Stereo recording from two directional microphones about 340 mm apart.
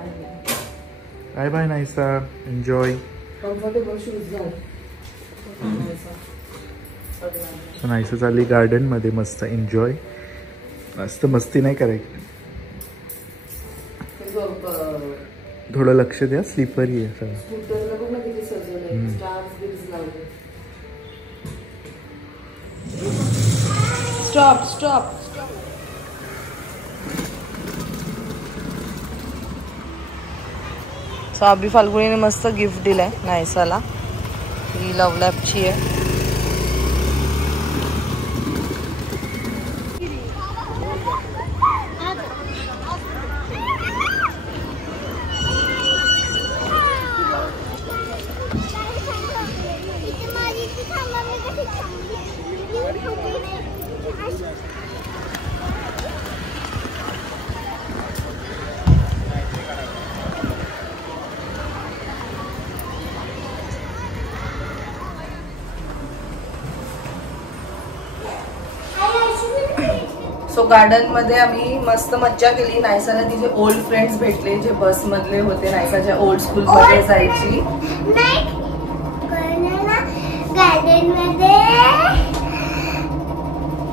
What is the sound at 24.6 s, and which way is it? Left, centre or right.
Speech, centre.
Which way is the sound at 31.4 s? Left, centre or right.
Centre.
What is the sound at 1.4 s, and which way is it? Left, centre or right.
Speech, centre.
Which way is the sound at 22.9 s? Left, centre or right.
Centre.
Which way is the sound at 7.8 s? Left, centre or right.
Centre.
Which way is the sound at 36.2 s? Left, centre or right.
Left.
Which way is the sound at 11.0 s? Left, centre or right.
Centre.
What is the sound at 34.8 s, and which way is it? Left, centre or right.
Speech, centre.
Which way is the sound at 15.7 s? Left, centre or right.
Centre.